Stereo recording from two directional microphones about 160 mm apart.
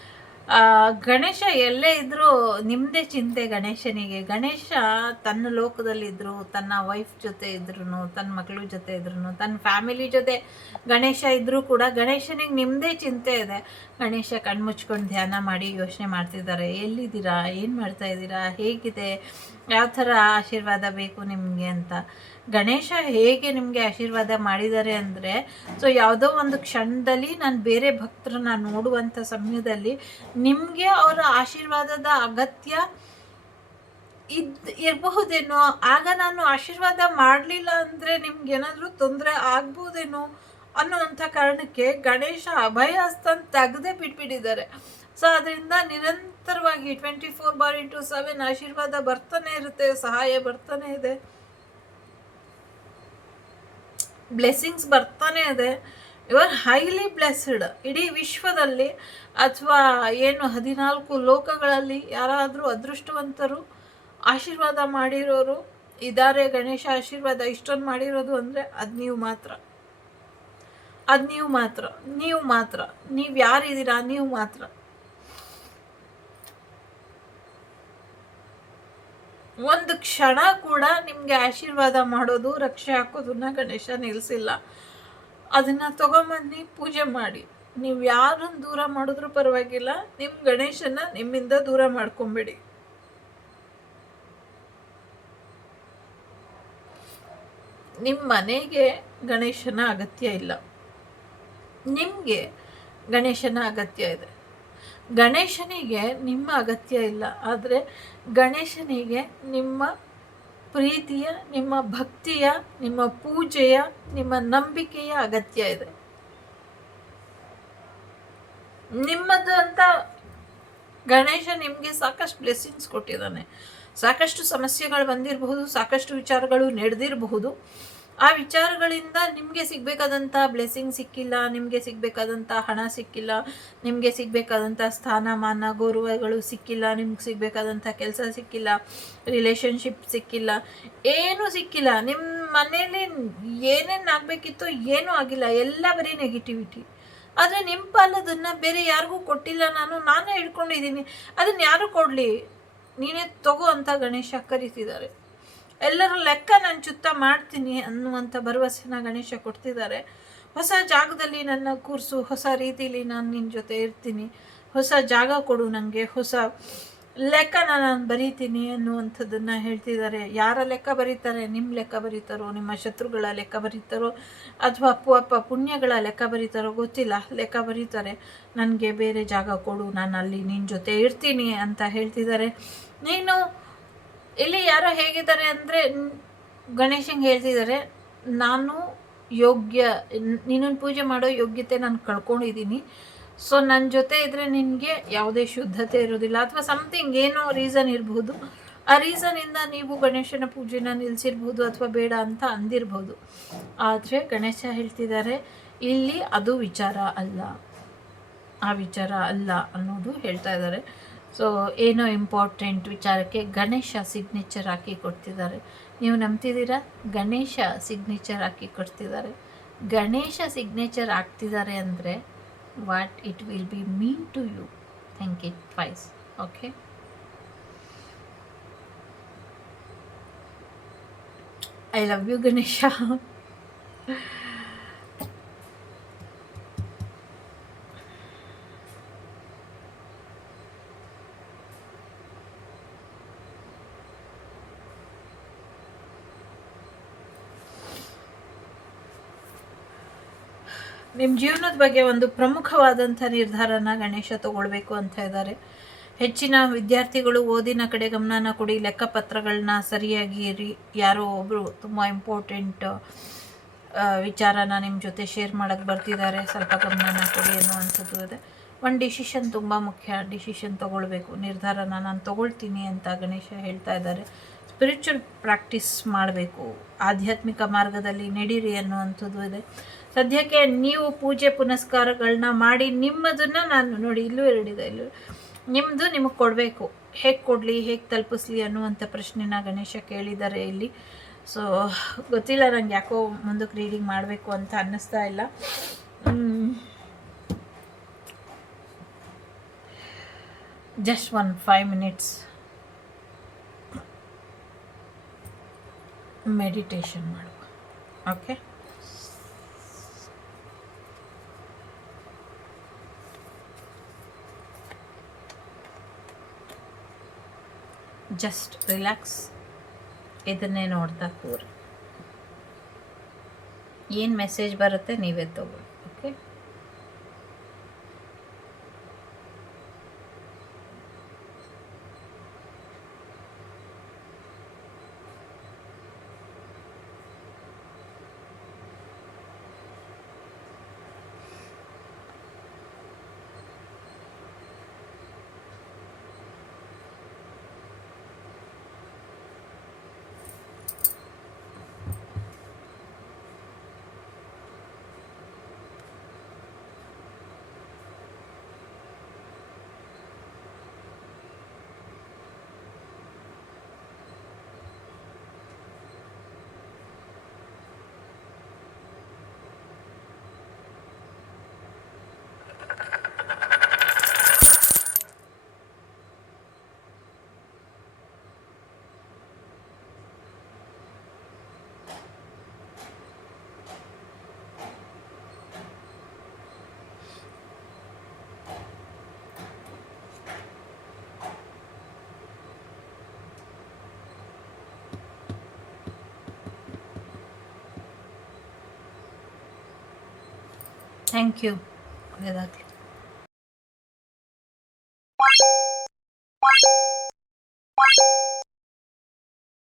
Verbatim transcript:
ಗಣೇಶ ಎಲ್ಲೇ ಇದ್ರೂ ನಿಮ್ಮದೇ ಚಿಂತೆ ಗಣೇಶನಿಗೆ. ಗಣೇಶ ತನ್ನ ಲೋಕದಲ್ಲಿದ್ದರು, ತನ್ನ ವೈಫ್ ಜೊತೆ ಇದ್ರೂ, ತನ್ನ ಮಕ್ಕಳ ಜೊತೆ ಇದ್ರೂ, ತನ್ನ ಫ್ಯಾಮಿಲಿ ಜೊತೆ ಗಣೇಶ ಇದ್ದರೂ ಕೂಡ ಗಣೇಶನಿಗೆ ನಿಮ್ಮದೇ ಚಿಂತೆ ಇದೆ. ಗಣೇಶ ಕಣ್ಮುಚ್ಕೊಂಡು ಧ್ಯಾನ ಮಾಡಿ ಯೋಚನೆ ಮಾಡ್ತಿದ್ದಾರೆ, ಎಲ್ಲಿದ್ದೀರಾ, ಏನು ಮಾಡ್ತಾಯಿದ್ದೀರಾ, ಹೇಗಿದೆ, ಯಾವ ಥರ ಆಶೀರ್ವಾದ ಬೇಕು ನಿಮಗೆ ಅಂತ. ಗಣೇಶ ಹೇಗೆ ನಿಮಗೆ ಆಶೀರ್ವಾದ ಮಾಡಿದ್ದಾರೆ ಅಂದರೆ, ಸೊ ಯಾವುದೋ ಒಂದು ಕ್ಷಣದಲ್ಲಿ ನಾನು ಬೇರೆ ಭಕ್ತರನ್ನ ನೋಡುವಂಥ ಸಮಯದಲ್ಲಿ ನಿಮಗೆ ಅವರ ಆಶೀರ್ವಾದದ ಅಗತ್ಯ ಇದ್ ಇರಬಹುದೇನೋ, ಆಗ ನಾನು ಆಶೀರ್ವಾದ ಮಾಡಲಿಲ್ಲ ಅಂದರೆ ನಿಮ್ಗೇನಾದರೂ ತೊಂದರೆ ಆಗ್ಬೋದೇನೋ ಅನ್ನೋವಂಥ ಕಾರಣಕ್ಕೆ ಗಣೇಶ ಅಭಯ ಹಸ್ತನ ತೆಗೆದೇ ಬಿಟ್ಬಿಟ್ಟಿದ್ದಾರೆ. ಸೊ ಅದರಿಂದ ನಿರಂತರವಾಗಿ twenty four bar into seven ಆಶೀರ್ವಾದ ಬರ್ತಾನೆ ಇರುತ್ತೆ, ಸಹಾಯ ಬರ್ತಾನೆ ಇದೆ, ಬ್ಲೆಸ್ಸಿಂಗ್ಸ್ ಬರ್ತಾನೆ ಇದೆ. You are highly blessed. ಇಡೀ ವಿಶ್ವದಲ್ಲಿ ಅಥವಾ ಏನು ಹದಿನಾಲ್ಕು ಲೋಕಗಳಲ್ಲಿ ಯಾರಾದರೂ ಅದೃಷ್ಟವಂತರು ಆಶೀರ್ವಾದ ಮಾಡಿರೋರು ಇದ್ದಾರೆ, ಗಣೇಶ ಆಶೀರ್ವಾದ ಇಷ್ಟೊಂದು ಮಾಡಿರೋದು ಅಂದರೆ ಅದು ನೀವು ಮಾತ್ರ, ಅದು ನೀವು ಮಾತ್ರ, ನೀವು ಮಾತ್ರ, ನೀವು ಯಾರಿದ್ದೀರಾ ನೀವು ಮಾತ್ರ. ಒಂದು ಕ್ಷಣ ಕೂಡ ನಿಮಗೆ ಆಶೀರ್ವಾದ ಮಾಡೋದು, ರಕ್ಷೆ ಹಾಕೋದನ್ನ ಗಣೇಶ ನಿಲ್ಲಿಸಿಲ್ಲ. ಅದನ್ನು ತಗೊಂಬನ್ನಿ ಪೂಜೆ ಮಾಡಿ. ನೀವು ಯಾರನ್ನು ದೂರ ಮಾಡಿದ್ರೂ ಪರವಾಗಿಲ್ಲ, ನಿಮ್ಮ ಗಣೇಶನ ನಿಮ್ಮಿಂದ ದೂರ ಮಾಡ್ಕೊಂಬೇಡಿ. ನಿಮ್ಮ ಮನೆಗೆ ಗಣೇಶನ ಅಗತ್ಯ ಇಲ್ಲ, ನಿಮಗೆ ಗಣೇಶನ ಅಗತ್ಯ ಇದೆ. ಗಣೇಶನಿಗೆ ನಿಮ್ಮ ಅಗತ್ಯ ಇಲ್ಲ, ಆದರೆ ಗಣೇಶನಿಗೆ ನಿಮ್ಮ ಪ್ರೀತಿಯ, ನಿಮ್ಮ ಭಕ್ತಿಯ, ನಿಮ್ಮ ಪೂಜೆಯ, ನಿಮ್ಮ ನಂಬಿಕೆಯ ಅಗತ್ಯ ಇದೆ. ನಿಮ್ಮದು ಅಂತ ಗಣೇಶ ನಿಮಗೆ ಸಾಕಷ್ಟು ಬ್ಲೆಸ್ಸಿಂಗ್ಸ್ ಕೊಟ್ಟಿದ್ದಾನೆ. ಸಾಕಷ್ಟು ಸಮಸ್ಯೆಗಳು ಬಂದಿರಬಹುದು, ಸಾಕಷ್ಟು ವಿಚಾರಗಳು ನಡೆದಿರಬಹುದು. ಆ ವಿಚಾರಗಳಿಂದ ನಿಮಗೆ ಸಿಗಬೇಕಾದಂಥ ಬ್ಲೆಸ್ಸಿಂಗ್ ಸಿಕ್ಕಿಲ್ಲ, ನಿಮಗೆ ಸಿಗಬೇಕಾದಂಥ ಹಣ ಸಿಕ್ಕಿಲ್ಲ, ನಿಮಗೆ ಸಿಗಬೇಕಾದಂಥ ಸ್ಥಾನಮಾನ ಗೌರವಗಳು ಸಿಕ್ಕಿಲ್ಲ, ನಿಮ್ಗೆ ಸಿಗಬೇಕಾದಂಥ ಕೆಲಸ ಸಿಕ್ಕಿಲ್ಲ, ರಿಲೇಷನ್ಶಿಪ್ ಸಿಕ್ಕಿಲ್ಲ, ಏನೂ ಸಿಕ್ಕಿಲ್ಲ. ನಿಮ್ಮ ಮನೇಲಿ ಏನೇನು ಆಗಬೇಕಿತ್ತೋ ಏನೂ ಆಗಿಲ್ಲ, ಎಲ್ಲ ಬರೀ ನೆಗೆಟಿವಿಟಿ. ಆದರೆ ನಿಮ್ಮ ಪಾಲದನ್ನು ಬೇರೆ ಯಾರಿಗೂ ಕೊಟ್ಟಿಲ್ಲ, ನಾನು ನಾನೇ ಹಿಡ್ಕೊಂಡಿದ್ದೀನಿ, ಅದನ್ನು ಯಾರು ಕೊಡಲಿ, ನೀನೇ ತಗೋ ಅಂತ ಗಣೇಶ ಕರೀತಿದ್ದಾರೆ. ಎಲ್ಲರ ಲೆಕ್ಕ ನಾನು ಚುತ್ತ ಮಾಡ್ತೀನಿ ಅನ್ನುವಂಥ ಭರವಸೆನ ಗಣೇಶ ಕೊಡ್ತಿದ್ದಾರೆ. ಹೊಸ ಜಾಗದಲ್ಲಿ ನನ್ನ ಕೂರಿಸು, ಹೊಸ ರೀತಿಯಲ್ಲಿ ನಾನು ನಿನ್ನ ಜೊತೆ ಇರ್ತೀನಿ, ಹೊಸ ಜಾಗ ಕೊಡು ನನಗೆ, ಹೊಸ ಲೆಕ್ಕನ ನಾನು ಬರೀತೀನಿ ಅನ್ನುವಂಥದ್ದನ್ನು ಹೇಳ್ತಿದ್ದಾರೆ. ಯಾರ ಲೆಕ್ಕ ಬರೀತಾರೆ? ನಿಮ್ಮ ಲೆಕ್ಕ ಬರೀತಾರೋ, ನಿಮ್ಮ ಶತ್ರುಗಳ ಲೆಕ್ಕ ಬರೀತಾರೋ, ಅಥವಾ ಪಾಪ ಪುಣ್ಯಗಳ ಲೆಕ್ಕ ಬರೀತಾರೋ ಗೊತ್ತಿಲ್ಲ, ಲೆಕ್ಕ ಬರೀತಾರೆ. ನನಗೆ ಬೇರೆ ಜಾಗ ಕೊಡು, ನಾನು ಅಲ್ಲಿ ನಿನ್ನ ಜೊತೆ ಇರ್ತೀನಿ ಅಂತ ಹೇಳ್ತಿದ್ದಾರೆ. ನೀನು ಇಲ್ಲಿ ಯಾರೋ ಹೇಗಿದ್ದಾರೆ ಅಂದರೆ ಗಣೇಶಂಗೆ ಹೇಳ್ತಿದ್ದಾರೆ, ನಾನು ಯೋಗ್ಯ, ನೀನನ್ನು ಪೂಜೆ ಮಾಡೋ ಯೋಗ್ಯತೆ ನಾನು ಕಳ್ಕೊಂಡಿದ್ದೀನಿ. ಸೊ ನನ್ನ ಜೊತೆ ಇದ್ದರೆ ನಿನಗೆ ಯಾವುದೇ ಶುದ್ಧತೆ ಇರೋದಿಲ್ಲ, ಅಥವಾ ಸಮಥಿಂಗ್ ಏನೋ ರೀಸನ್ ಇರ್ಬೋದು. ಆ ರೀಸನಿಂದ ನೀವು ಗಣೇಶನ ಪೂಜೆನ ನಿಲ್ಲಿಸಿರ್ಬೋದು ಅಥವಾ ಬೇಡ ಅಂತ ಅಂದಿರ್ಬೋದು. ಆದರೆ ಗಣೇಶ ಹೇಳ್ತಿದ್ದಾರೆ ಇಲ್ಲಿ ಅದು ವಿಚಾರ ಅಲ್ಲ. ಆ ವಿಚಾರ ಅಲ್ಲ ಅನ್ನೋದು ಹೇಳ್ತಾ ಇದ್ದಾರೆ. ಸೊ ಏನೋ ಇಂಪಾರ್ಟೆಂಟ್ ವಿಚಾರಕ್ಕೆ ಗಣೇಶ ಸಿಗ್ನೇಚರ್ ಹಾಕಿ ಕೊಡ್ತಿದ್ದಾರೆ. ನೀವು ನಂಬ್ತಿದ್ದೀರಾ? ಗಣೇಶ ಸಿಗ್ನೇಚರ್ ಹಾಕಿ ಕೊಡ್ತಿದ್ದಾರೆ. ಗಣೇಶ ಸಿಗ್ನೇಚರ್ ಹಾಕ್ತಿದ್ದಾರೆ ಅಂದರೆ what it will be mean to you. Thank it ಫೈಸ್. Okay, I love you Ganesha. ನಿಮ್ಮ ಜೀವನದ ಬಗ್ಗೆ ಒಂದು ಪ್ರಮುಖವಾದಂಥ ನಿರ್ಧಾರನ ಗಣೇಶ ತಗೊಳ್ಬೇಕು ಅಂತ ಇದ್ದಾರೆ. ಹೆಚ್ಚಿನ ವಿದ್ಯಾರ್ಥಿಗಳು ಓದಿನ ಕಡೆ ಗಮನನ ಕೊಡಿ, ಲೆಕ್ಕಪತ್ರಗಳನ್ನ ಸರಿಯಾಗಿ ಇರಿ. ಯಾರೋ ಒಬ್ಬರು ತುಂಬ ಇಂಪಾರ್ಟೆಂಟ್ ವಿಚಾರನ ನಿಮ್ಮ ಜೊತೆ ಶೇರ್ ಮಾಡೋಕ್ಕೆ ಬರ್ತಿದ್ದಾರೆ, ಸ್ವಲ್ಪ ಗಮನನ ಕೊಡಿ ಅನ್ನುವಂಥದ್ದು ಇದೆ. ಒಂದು ಡಿಸಿಷನ್ ತುಂಬ ಮುಖ್ಯ, ಡಿಸಿಷನ್ ತೊಗೊಳ್ಬೇಕು, ನಿರ್ಧಾರನ ನಾನು ತೊಗೊಳ್ತೀನಿ ಅಂತ ಗಣೇಶ ಹೇಳ್ತಾ ಇದ್ದಾರೆ. ಸ್ಪಿರಿಚುವಲ್ ಪ್ರಾಕ್ಟೀಸ್ ಮಾಡಬೇಕು, ಆಧ್ಯಾತ್ಮಿಕ ಮಾರ್ಗದಲ್ಲಿ ನಡೀರಿ ಅನ್ನುವಂಥದ್ದು ಇದೆ. ಸದ್ಯಕ್ಕೆ ನೀವು ಪೂಜೆ ಪುನಸ್ಕಾರಗಳನ್ನ ಮಾಡಿ ನಿಮ್ಮದನ್ನು ನಾನು ನೋಡಿ ಇಲ್ಲೂ ಎರಡಿದೆ, ಇಲ್ಲೂ ನಿಮ್ಮದು ನಿಮಗೆ ಕೊಡಬೇಕು. ಹೇಗೆ ಕೊಡಲಿ, ಹೇಗೆ ತಲುಪಿಸ್ಲಿ ಅನ್ನುವಂಥ ಪ್ರಶ್ನೆನ ಗಣೇಶ ಕೇಳಿದ್ದಾರೆ ಇಲ್ಲಿ. ಸೊ ಗೊತ್ತಿಲ್ಲ, ನಂಗೆ ಯಾಕೋ ಮುಂದಕ್ಕೆ ರೀಡಿಂಗ್ ಮಾಡಬೇಕು ಅಂತ ಅನ್ನಿಸ್ತಾ ಇಲ್ಲ. Just one five minutes meditation ಮಾಡುವ. ಓಕೆ, ಜಸ್ಟ್ ರಿಲ್ಯಾಕ್ಸ್, ಇದನ್ನೇ ನೋಡ್ತಾ ಕೂರಿ. ಏನು ಮೆಸೇಜ್ ಬರುತ್ತೆ ನೀವೇ ತಗೊಳ್ಳಿ. Okay, thank you. ಒಳ್ಳೆಯದಾಗಲಿ.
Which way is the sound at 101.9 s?
5° left (ahead or behind).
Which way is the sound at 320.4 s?
5° left (ahead or behind).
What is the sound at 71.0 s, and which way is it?
A woman's voice, centre (ahead or behind).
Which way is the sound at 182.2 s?
5° left (ahead or behind).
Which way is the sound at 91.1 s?
Centre (ahead or behind).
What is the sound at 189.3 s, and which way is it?
Speech, centre (ahead or behind).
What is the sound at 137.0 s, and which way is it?
A woman's voice, 5° left (ahead or behind).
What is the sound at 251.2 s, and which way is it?
Speech, centre (ahead or behind).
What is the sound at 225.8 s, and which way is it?
A woman's voice, centre (ahead or behind).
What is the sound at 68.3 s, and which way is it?
A woman's voice, centre (ahead or behind).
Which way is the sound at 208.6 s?
5° left (ahead or behind).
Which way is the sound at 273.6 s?
Centre (ahead or behind).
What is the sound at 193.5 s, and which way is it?
Speech, centre (ahead or behind).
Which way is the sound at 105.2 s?
Centre (ahead or behind).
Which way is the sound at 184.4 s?
5° left (ahead or behind).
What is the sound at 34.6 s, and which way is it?
A woman's voice, 5° left (ahead or behind).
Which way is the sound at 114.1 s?
Centre (ahead or behind).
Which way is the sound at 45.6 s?
Centre (ahead or behind).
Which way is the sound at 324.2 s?
Centre (ahead or behind).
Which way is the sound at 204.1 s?
Centre (ahead or behind).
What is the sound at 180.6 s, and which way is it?
A woman's voice, centre (ahead or behind).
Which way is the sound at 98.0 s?
Centre (ahead or behind).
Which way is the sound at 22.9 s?
5° left (ahead or behind).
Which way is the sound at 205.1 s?
5° left (ahead or behind).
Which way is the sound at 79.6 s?
Centre (ahead or behind).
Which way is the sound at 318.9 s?
5° left (ahead or behind).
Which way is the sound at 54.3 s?
Centre (ahead or behind).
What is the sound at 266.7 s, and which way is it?
Coin, 80° left.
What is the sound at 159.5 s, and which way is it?
A woman's voice, 5° left (ahead or behind).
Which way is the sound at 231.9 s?
Centre (ahead or behind).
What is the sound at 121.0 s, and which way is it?
A woman's voice, centre (ahead or behind).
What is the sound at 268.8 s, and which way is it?
Speech, centre (ahead or behind).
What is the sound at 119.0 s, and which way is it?
A woman's voice, centre (ahead or behind).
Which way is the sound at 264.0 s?
Centre (ahead or behind).